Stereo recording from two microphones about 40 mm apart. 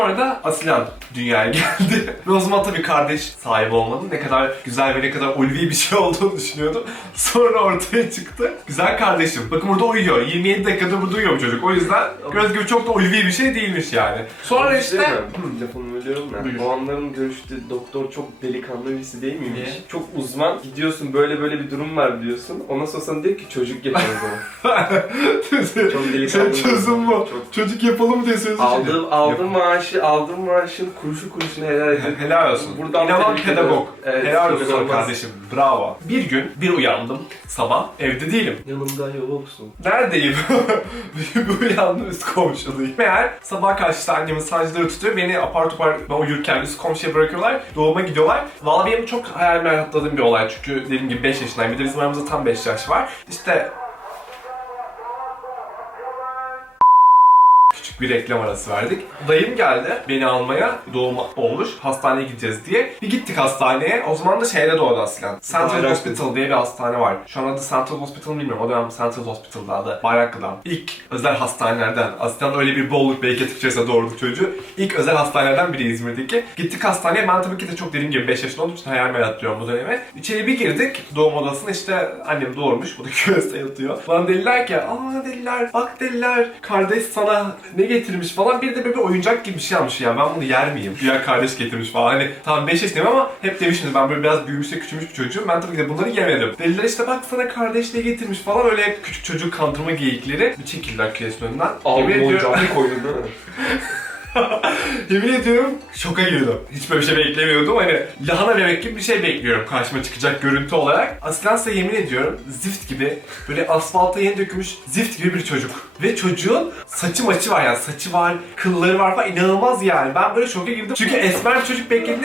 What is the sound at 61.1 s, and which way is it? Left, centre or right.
Speech, centre.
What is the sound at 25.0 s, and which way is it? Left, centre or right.
Speech, centre.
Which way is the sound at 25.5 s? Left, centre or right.
Centre.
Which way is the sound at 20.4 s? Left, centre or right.
Centre.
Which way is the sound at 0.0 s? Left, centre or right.
Centre.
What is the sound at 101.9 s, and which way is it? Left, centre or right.
Speech, centre.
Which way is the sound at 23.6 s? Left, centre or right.
Centre.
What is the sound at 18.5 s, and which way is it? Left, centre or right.
A man's voice, centre.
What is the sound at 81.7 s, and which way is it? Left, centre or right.
Speech, centre.